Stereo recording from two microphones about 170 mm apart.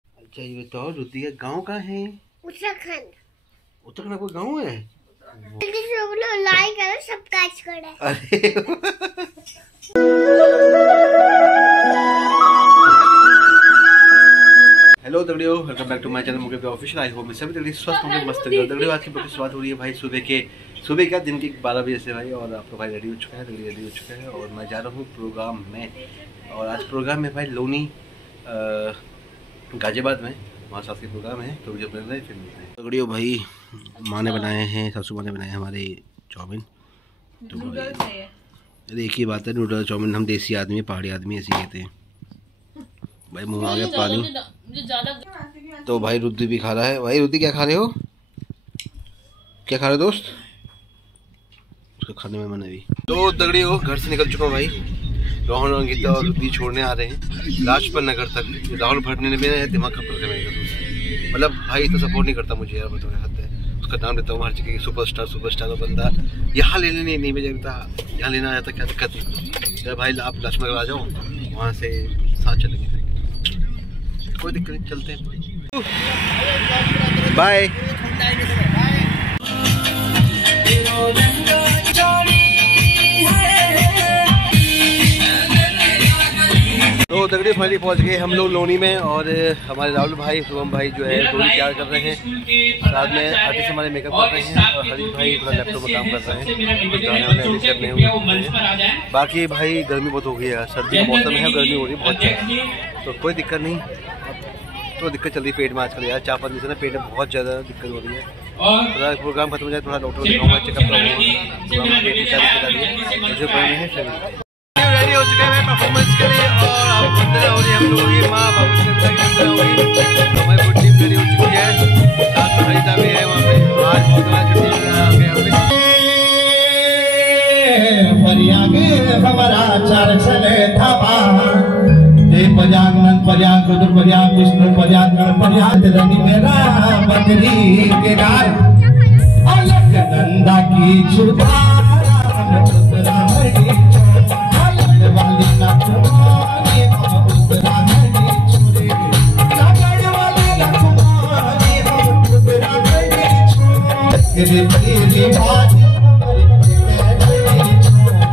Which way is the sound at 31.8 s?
20° left (ahead or behind).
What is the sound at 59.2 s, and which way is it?
Speech, 5° left (ahead or behind).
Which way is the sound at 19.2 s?
5° right (ahead or behind).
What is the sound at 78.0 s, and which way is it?
Speech, 75° left (ahead or behind).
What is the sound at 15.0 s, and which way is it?
Speech, 10° left (ahead or behind).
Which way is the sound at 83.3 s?
35° right (ahead or behind).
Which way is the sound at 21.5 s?
10° left (ahead or behind).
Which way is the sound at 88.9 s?
Centre (ahead or behind).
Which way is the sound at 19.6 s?
15° left (ahead or behind).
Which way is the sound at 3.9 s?
Centre (ahead or behind).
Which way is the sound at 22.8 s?
10° left (ahead or behind).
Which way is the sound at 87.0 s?
Centre (ahead or behind).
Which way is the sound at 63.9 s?
5° left (ahead or behind).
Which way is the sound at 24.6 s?
10° left (ahead or behind).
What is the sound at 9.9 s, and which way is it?
Flute, centre (ahead or behind).